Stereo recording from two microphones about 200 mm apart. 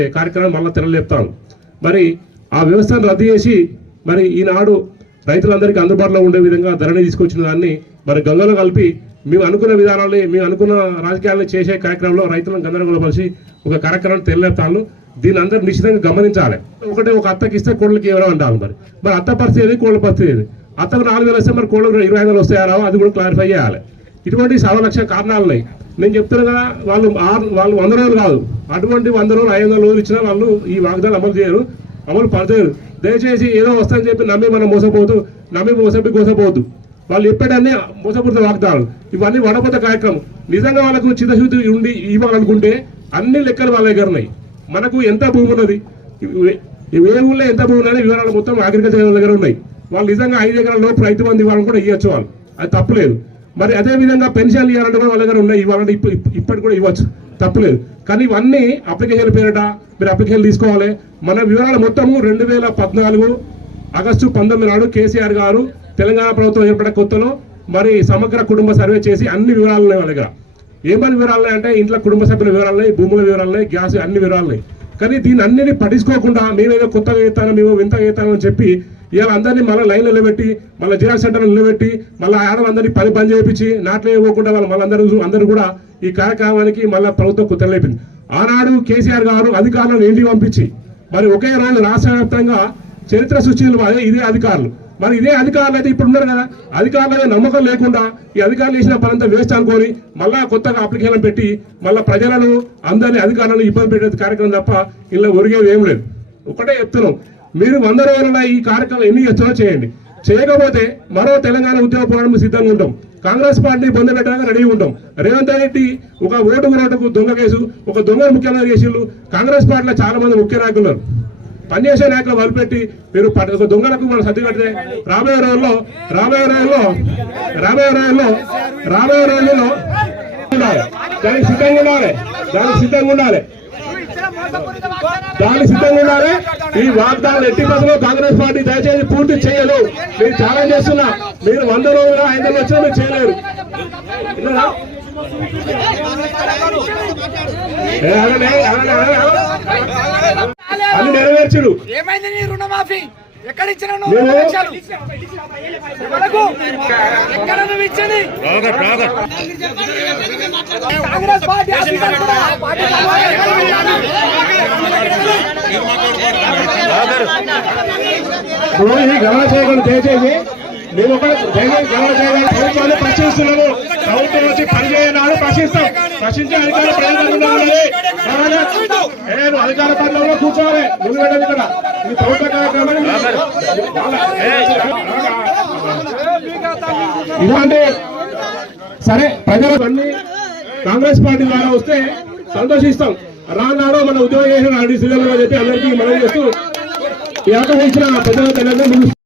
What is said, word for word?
కార్యక్రమం మళ్ళీ తెరలేపుతాను. మరి ఆ వ్యవస్థను రద్దు చేసి మరి ఈనాడు రైతులందరికీ అందుబాటులో ఉండే విధంగా ధరణి తీసుకొచ్చిన దాన్ని మరి గంగలో కలిపి మేము అనుకున్న విధానాన్ని మేము అనుకున్న రాజకీయాలను చేసే కార్యక్రమంలో రైతులను గందరగోళపరిచి ఒక కార్యక్రమాన్ని తెరలేపుతాను. దీన్ని అందరూ నిశ్చితంగా గమనించాలి. ఒకటే ఒక అత్తకి ఇస్తే కోళ్ళకి ఎవరో అంటారు. మరి మరి అత్త పరిస్థితి ఏది, కోళ్ళ పరిస్థితి ఏది? అత్తకు నాలుగు వేలు వస్తే మరి కోళ్ళకు ఇరవై ఐదు వేలు వస్తాయా రావో అది కూడా క్లారిఫై చేయాలి. ఇటువంటి సవా లక్ష కారణాలు ఉన్నాయి. నేను చెప్తాను కదా, వాళ్ళు ఆరు వాళ్ళు వంద రోజులు కాదు, అటువంటి వంద రోజులు ఐదు వందల రోజులు ఇచ్చినా వాళ్ళు ఈ వాగ్దానం అమలు చేయరు, అమలు పడతారు. దయచేసి ఏదో వస్తాయని చెప్పి నమ్మి మనం మోసపోతూ నమ్మి మోసపి మోసపోవద్దు. వాళ్ళు చెప్పేటన్నీ మోసపూరిత వాగ్దానాలు, ఇవన్నీ వడపోత కార్యక్రమం. నిజంగా వాళ్ళకు చిత్తశుద్ధి ఉండి ఇవ్వాలనుకుంటే అన్ని లెక్కలు వాళ్ళ దగ్గర ఉన్నాయి. మనకు ఎంత భూమి ఉన్నది, ఏ ఊళ్ళో ఎంత భూమి ఉన్నది వివరాలు మొత్తం అగ్రికల్చర్ దగ్గర ఉన్నాయి. వాళ్ళు నిజంగా ఐదు ఎకరాల లోపు రైతు బంధు ఇవ్వాలని కూడా ఇవ్వచ్చు, వాళ్ళు అది తప్పులేదు. మరి అదేవిధంగా పెన్షన్లు ఇవ్వాలంటే కూడా వాళ్ళ దగ్గర ఉన్నాయి, ఇవ్వాలంటే ఇప్పుడు ఇప్పటికి కూడా ఇవ్వచ్చు, తప్పులేదు. కానీ ఇవన్నీ అప్లికేషన్ల పేరిట మీరు అప్లికేషన్ తీసుకోవాలి. మన వివరాలు మొత్తము రెండు వేల పద్నాలుగు ఆగస్టు పంతొమ్మిది నాడు కేసీఆర్ గారు తెలంగాణ ప్రభుత్వం ఏర్పడే కొత్తలో మరి సమగ్ర కుటుంబ సర్వే చేసి అన్ని వివరాలు ఉన్నాయి వాళ్ళ దగ్గర. ఏమని వివరాలు అంటే ఇంట్లో కుటుంబ సభ్యుల వివరాలున్నాయి, భూముల వివరాలున్నాయి, గ్యాస్ అన్ని వివరాలున్నాయి. కానీ దీన్ని అన్నిని పట్టించుకోకుండా మేమేదో కొత్తగా చేస్తాను మేము వింతగా చేస్తానని చెప్పి ఇవాళ అందరినీ మళ్ళీ లైన్లో నిలబెట్టి మళ్ళీ జిరాక్స్ సెంటర్లు నిలబెట్టి మళ్ళీ ఆడవాళ్ళందరినీ పని బంద్ చేయించి నాట్లో ఇవ్వకుండా వాళ్ళు మళ్ళీ అందరూ అందరూ కూడా ఈ కార్యక్రమానికి మళ్ళీ ప్రభుత్వం తెరలేపింది. ఆనాడు కేసీఆర్ గారు అధికారులను ఇంటికి పంపించి మరి ఒకే రోజు రాష్ట్ర వ్యాప్తంగా చరిత్ర సృష్టించిన వారే ఇదే అధికారులు. మరి ఇదే అధికారులు అయితే ఇప్పుడు ఉన్నారు కదా, అధికారులు నమ్మకం లేకుండా ఈ అధికారులు చేసిన పనంతా వేస్ట్ అనుకొని మళ్ళా కొత్తగా అప్లికేషన్ పెట్టి మళ్ళీ ప్రజలను అందరినీ అధికారులను ఇబ్బంది పెట్టే కార్యక్రమం తప్ప ఇలా ఒరిగేది ఏం లేదు. ఒకటే చెప్తున్నాం, మీరు వంద రోజుల ఈ కార్యక్రమం ఎన్ని చేస్తున్నా చేయండి. చేయకపోతే మరో తెలంగాణ ఉద్యమ పోరాటం సిద్ధంగా ఉంటాం. కాంగ్రెస్ పార్టీ బంద్ పెట్టడానికి రెడీ ఉంటాం. రేవంత్ రెడ్డి ఒక ఓటుకు రోడ్డుకు దొంగ కేసు, ఒక దొంగ ముఖ్యమంత్రి కేసులు కాంగ్రెస్ పార్టీలో చాలా మంది ముఖ్య నాయకులు ఉన్నారు. పనిచేసే నాయకులు వదిలిపెట్టి మీరు ఒక దొంగలకు మనం సర్ది కడితే రాబోయే రోజుల్లో రాబోయే రోజుల్లో రాబోయే రోజుల్లో రాబోయే రోజుల్లో ఉండాలి. దానికి సిద్ధంగా ఉండాలి దానికి సిద్ధంగా ఉండాలి దానికి సిద్ధంగా ఉండాలి. ఈ వాగ్దానాలు ఎట్టి పదలో కాంగ్రెస్ పార్టీ దయచేసి పూర్తి చేయదు. మీరు ఛాలెంజ్ చేస్తున్నా, మీరు వంద రోజులు ఐదు వందలు వచ్చినా మీరు చేయలేరు. అది నెరవేర్చుడు. ఏమైంది నీ రుణమాఫీ? ఎక్కడ ఇచ్చిన లక్షలు ఎక్కడ నువ్వు ఇచ్చింది? కాంగ్రెస్ పార్టీ ఆఫీసర్ కూడా గమనం చేయగలను. దయచేసి మేము ఒక దయచేసి గమనం చేయగలను. ప్రభుత్వాన్ని ప్రశ్నిస్తున్నాము. ప్రభుత్వం వచ్చి పనిచేయనాడు ప్రశ్నిస్తాం. ప్రశ్నించే అధికార ప్రయోజనంగా ఉన్నది. అధికార పనులలో కూర్చోవాలి. ముందు వెళ్ళదు ఇక్కడ ఈ ప్రభుత్వ కార్యక్రమాన్ని ఇలాంటి సరే ప్రజలకు అన్ని కాంగ్రెస్ పార్టీ ద్వారా వస్తే సంతోషిస్తాం. రానాడో మన ఉద్యోగం చేసిన శ్రీలంగా చెప్పి అందరికీ మనం చేస్తూ ఈ అవకాశం ఇచ్చిన ప్రజల తెలంగాణ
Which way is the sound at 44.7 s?
60° right (ahead or behind).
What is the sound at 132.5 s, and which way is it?
A man's voice, 40° right (ahead or behind).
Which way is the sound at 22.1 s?
60° right (ahead or behind).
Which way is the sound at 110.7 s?
60° right (ahead or behind).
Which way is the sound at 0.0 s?
60° right (ahead or behind).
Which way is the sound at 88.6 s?
60° right (ahead or behind).